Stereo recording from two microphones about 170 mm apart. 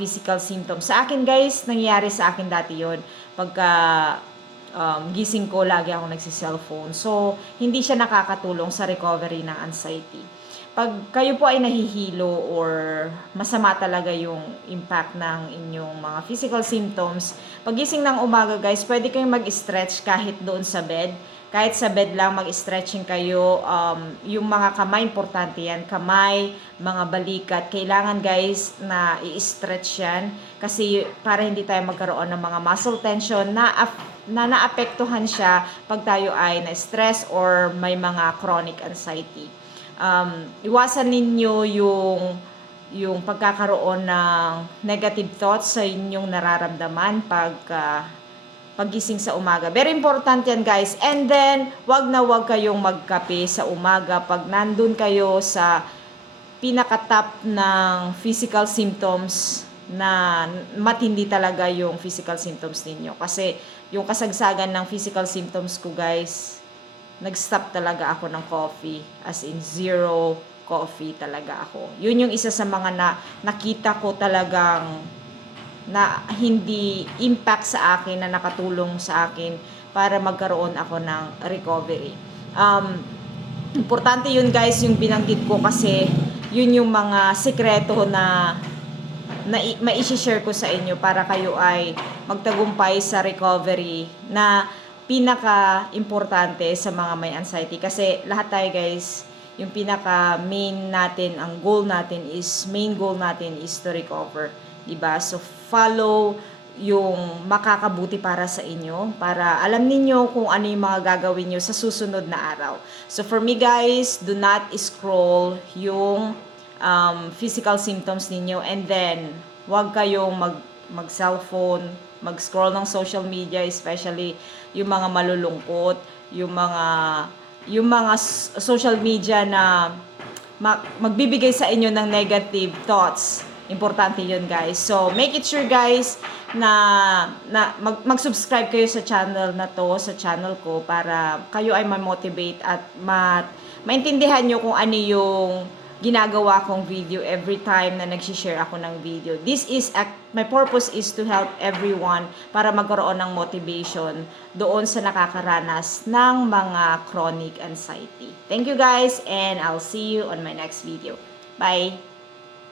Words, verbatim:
physical symptoms. Sa akin guys, nangyayari sa akin dati yon. Pagka um, gising ko, lagi ako nagsi-cellphone. So, hindi siya nakakatulong sa recovery ng anxiety. Pag kayo po ay nahihilo or masama talaga yung impact ng inyong mga physical symptoms, pagising ng umaga guys, pwede kayong mag-stretch kahit doon sa bed. Kahit sa bed lang, mag-stretching kayo. Um, yung mga kamay, importante yan. Kamay, mga balikat. Kailangan guys na i-stretch yan. Kasi para hindi tayo magkaroon ng mga muscle tension na, na naapektuhan siya pag tayo ay na-stress or may mga chronic anxiety. Um, iwasan ninyo yung, yung pagkakaroon ng negative thoughts sa inyong nararamdaman pag... Uh, pagising sa umaga. Very important yan guys. And then, wag na wag kayong magkape sa umaga pag nandun kayo sa pinaka-top ng physical symptoms na matindi talaga yung physical symptoms ninyo. Kasi yung kasagsagan ng physical symptoms ko guys, nag-stop talaga ako ng coffee. As in zero coffee talaga ako. Yun yung isa sa mga na, nakita ko talagang na hindi impact sa akin, na nakatulong sa akin para magkaroon ako ng recovery. Um, importante yun guys, yung binanggit ko kasi yun yung mga sikreto na, na ma-i-share ko sa inyo para kayo ay magtagumpay sa recovery na pinaka-importante sa mga may anxiety. Kasi lahat tayo guys, yung pinaka-main natin, ang goal natin is, main goal natin is to recover. Diba? So, follow yung makakabuti para sa inyo, para alam niyo kung ano yung mga gagawin nyo sa susunod na araw. So, for me guys, do not scroll yung um, physical symptoms ninyo, and then, wag kayong mag, mag-cellphone, mag-scroll ng social media, especially yung mga malulungkot, yung mga, yung mga social media na mag, magbibigay sa inyo ng negative thoughts. Importante yun guys. So, make it sure guys na, na mag, mag-subscribe kayo sa channel na to, sa channel ko, para kayo ay ma-motivate at ma maintindihan nyo kung ano yung ginagawa kong video every time na nag-share ako ng video. This is, a, my purpose is to help everyone para magkaroon ng motivation doon sa nakakaranas ng mga chronic anxiety. Thank you guys, and I'll see you on my next video. Bye!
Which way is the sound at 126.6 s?
5° right (ahead or behind).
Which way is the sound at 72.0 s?
5° right (ahead or behind).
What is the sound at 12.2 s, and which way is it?
Speech, 30° right (ahead or behind).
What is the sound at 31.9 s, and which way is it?
A woman's voice, 25° right (ahead or behind).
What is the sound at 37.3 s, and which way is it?
A woman's voice, 25° right (ahead or behind).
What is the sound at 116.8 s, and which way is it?
A woman's voice, 5° right (ahead or behind).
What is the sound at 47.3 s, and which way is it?
A woman's voice, 5° right (ahead or behind).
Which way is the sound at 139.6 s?
5° right (ahead or behind).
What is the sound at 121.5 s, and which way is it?
A woman's voice, 5° right (ahead or behind).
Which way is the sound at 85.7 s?
5° right (ahead or behind).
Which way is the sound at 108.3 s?
5° right (ahead or behind).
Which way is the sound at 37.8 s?
10° right (ahead or behind).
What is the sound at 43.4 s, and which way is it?
A woman's voice, 10° right (ahead or behind).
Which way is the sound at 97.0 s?
5° right (ahead or behind).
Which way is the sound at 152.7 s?
5° right (ahead or behind).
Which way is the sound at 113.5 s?
5° right (ahead or behind).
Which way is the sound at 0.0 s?
10° right (ahead or behind).